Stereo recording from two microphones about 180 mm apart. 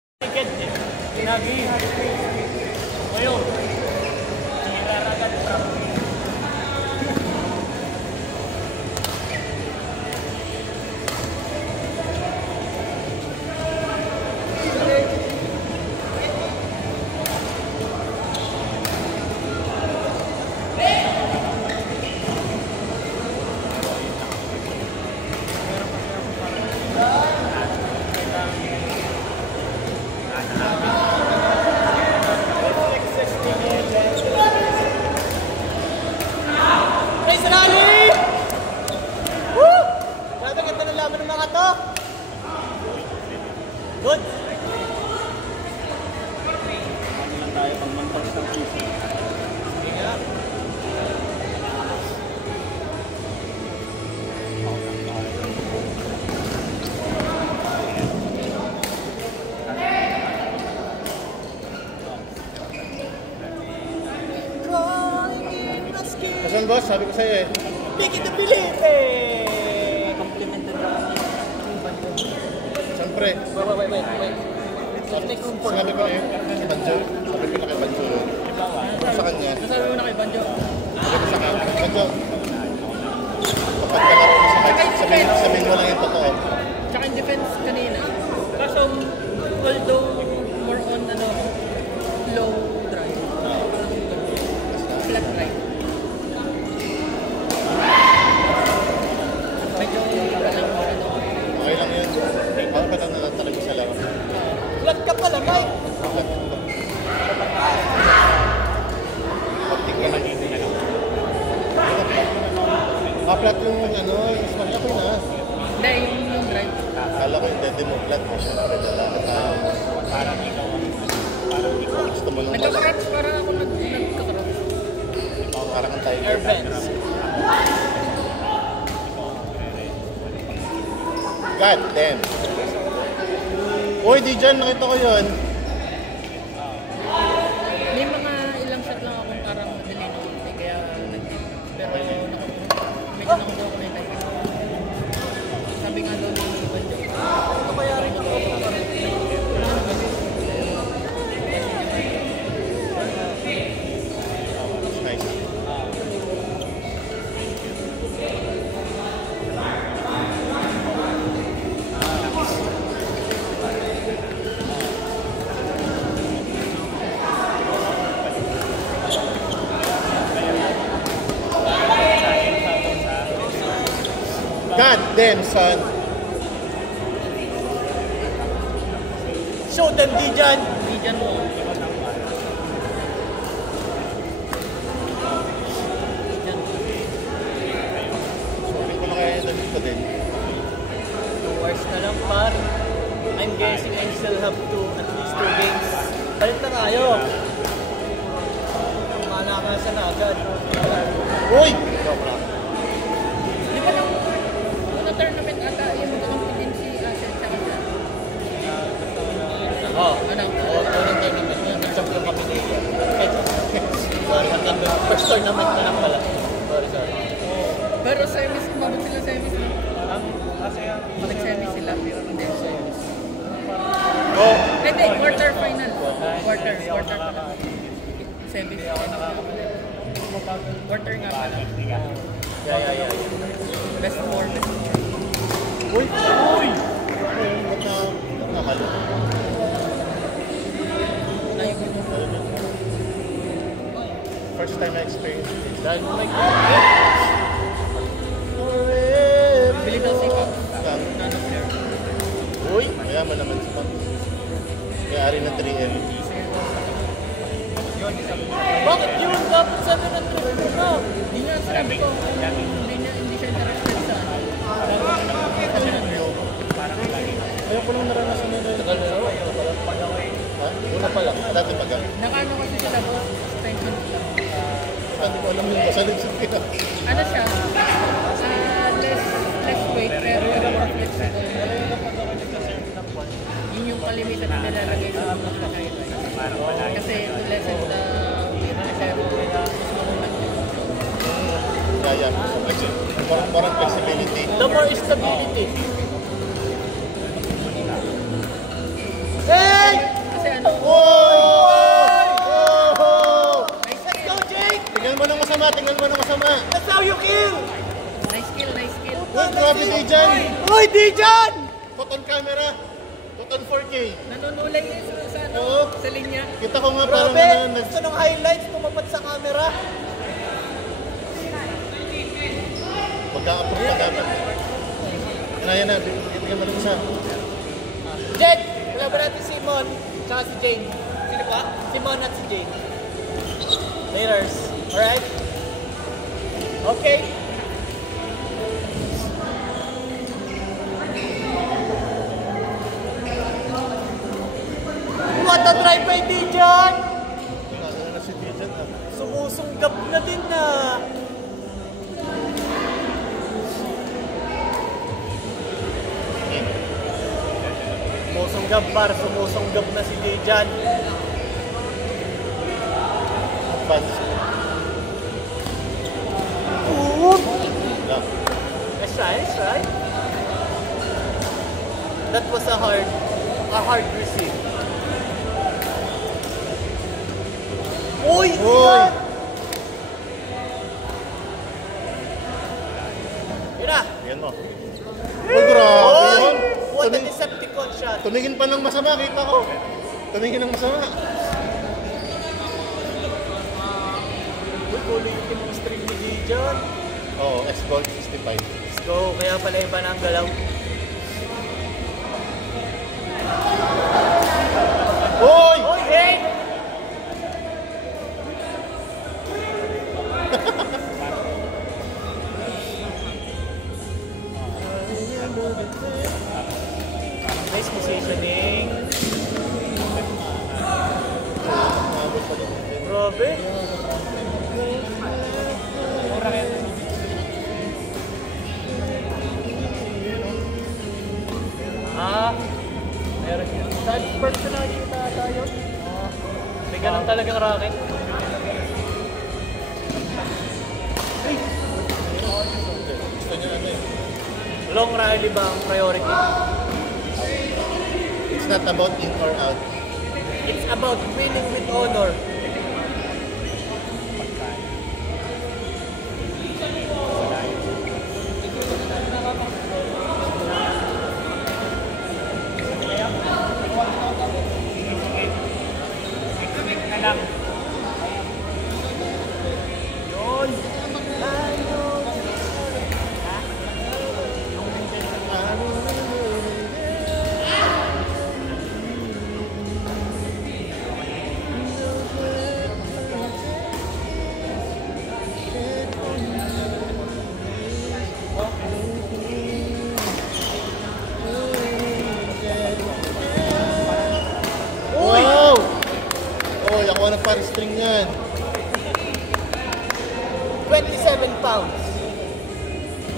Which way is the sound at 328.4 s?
20° right (ahead or behind).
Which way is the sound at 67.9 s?
25° right (ahead or behind).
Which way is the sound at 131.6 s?
45° right (ahead or behind).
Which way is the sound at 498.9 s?
10° right (ahead or behind).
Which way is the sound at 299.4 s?
20° right (ahead or behind).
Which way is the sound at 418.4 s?
15° right (ahead or behind).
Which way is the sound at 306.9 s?
15° right (ahead or behind).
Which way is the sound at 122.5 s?
55° right (ahead or behind).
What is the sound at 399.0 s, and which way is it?
Speech, 15° right (ahead or behind).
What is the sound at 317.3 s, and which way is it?
Speech, 20° right (ahead or behind).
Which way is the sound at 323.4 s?
45° right (ahead or behind).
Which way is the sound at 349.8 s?
20° right (ahead or behind).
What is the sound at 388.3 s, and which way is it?
A man's voice, 45° right (ahead or behind).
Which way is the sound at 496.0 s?
10° right (ahead or behind).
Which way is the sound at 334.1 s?
20° right (ahead or behind).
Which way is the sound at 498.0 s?
45° right (ahead or behind).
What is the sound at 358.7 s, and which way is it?
Speech, 15° right (ahead or behind).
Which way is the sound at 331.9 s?
20° right (ahead or behind).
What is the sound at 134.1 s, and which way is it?
A man's voice, 45° right (ahead or behind).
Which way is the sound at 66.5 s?
50° right (ahead or behind).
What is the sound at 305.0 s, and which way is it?
Run, 45° right (ahead or behind).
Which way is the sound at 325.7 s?
45° right (ahead or behind).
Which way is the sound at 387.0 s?
20° right (ahead or behind).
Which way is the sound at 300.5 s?
45° right (ahead or behind).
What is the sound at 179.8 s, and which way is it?
Speech, 20° right (ahead or behind).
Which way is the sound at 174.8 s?
45° right (ahead or behind).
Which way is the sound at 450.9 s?
15° right (ahead or behind).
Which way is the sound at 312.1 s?
45° right (ahead or behind).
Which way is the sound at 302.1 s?
20° right (ahead or behind).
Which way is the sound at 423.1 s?
20° right (ahead or behind).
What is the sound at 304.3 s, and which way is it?
Run, 15° right (ahead or behind).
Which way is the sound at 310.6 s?
15° right (ahead or behind).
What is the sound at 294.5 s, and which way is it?
Speech, 20° right (ahead or behind).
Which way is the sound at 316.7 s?
40° right (ahead or behind).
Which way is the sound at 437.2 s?
5° right (ahead or behind).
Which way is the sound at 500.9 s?
20° right (ahead or behind).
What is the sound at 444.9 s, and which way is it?
Speech, 15° right (ahead or behind).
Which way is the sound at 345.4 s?
20° right (ahead or behind).